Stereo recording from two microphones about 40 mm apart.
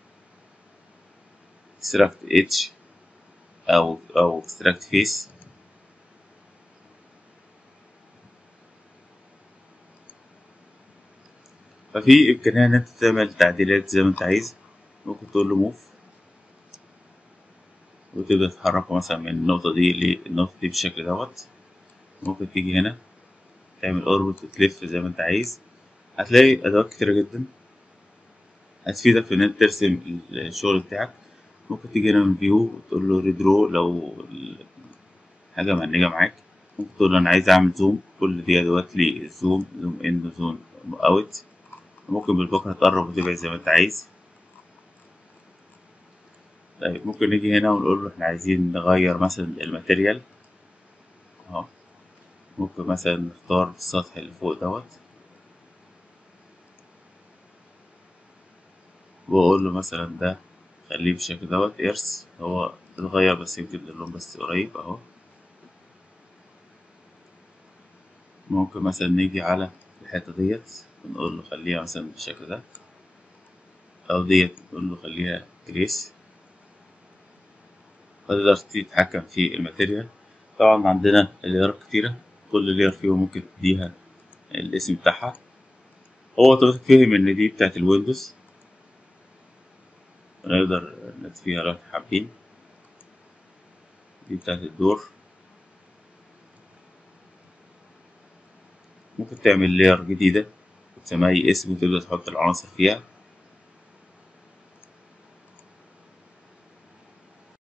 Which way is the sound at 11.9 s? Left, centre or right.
Centre.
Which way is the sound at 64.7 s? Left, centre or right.
Right.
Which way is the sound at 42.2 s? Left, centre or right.
Centre.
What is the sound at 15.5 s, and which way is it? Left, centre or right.
Speech, centre.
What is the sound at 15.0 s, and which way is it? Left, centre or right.
Speech, right.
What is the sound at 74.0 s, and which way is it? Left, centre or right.
Speech, centre.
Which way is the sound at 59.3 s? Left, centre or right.
Centre.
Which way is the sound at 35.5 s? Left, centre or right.
Centre.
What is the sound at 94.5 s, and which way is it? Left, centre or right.
Speech, centre.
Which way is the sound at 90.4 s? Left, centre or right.
Centre.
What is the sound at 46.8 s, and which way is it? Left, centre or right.
Speech, centre.